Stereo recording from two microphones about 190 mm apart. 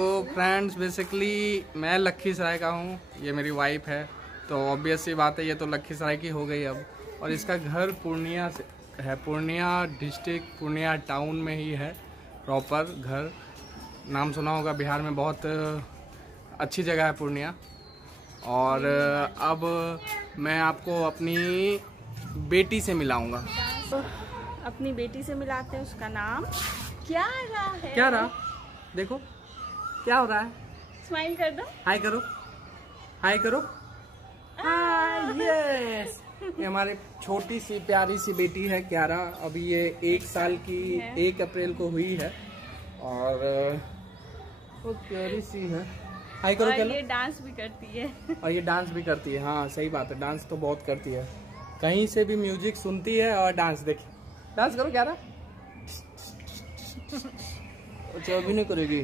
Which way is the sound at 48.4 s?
15° right (ahead or behind).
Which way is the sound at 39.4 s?
20° right (ahead or behind).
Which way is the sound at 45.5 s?
15° right (ahead or behind).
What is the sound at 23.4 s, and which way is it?
A child's voice, 25° right (ahead or behind).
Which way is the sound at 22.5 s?
Centre (ahead or behind).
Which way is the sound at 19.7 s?
Centre (ahead or behind).